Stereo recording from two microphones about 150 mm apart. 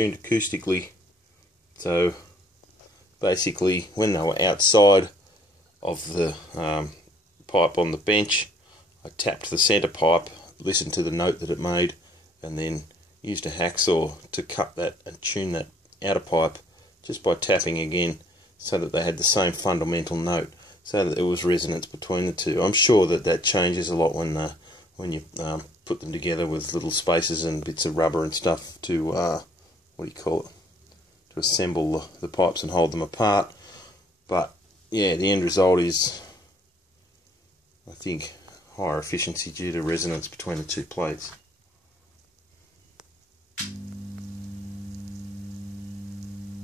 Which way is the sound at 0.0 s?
20° left (ahead or behind).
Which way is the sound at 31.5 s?
25° left (ahead or behind).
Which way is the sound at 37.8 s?
25° left (ahead or behind).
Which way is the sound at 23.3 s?
25° left (ahead or behind).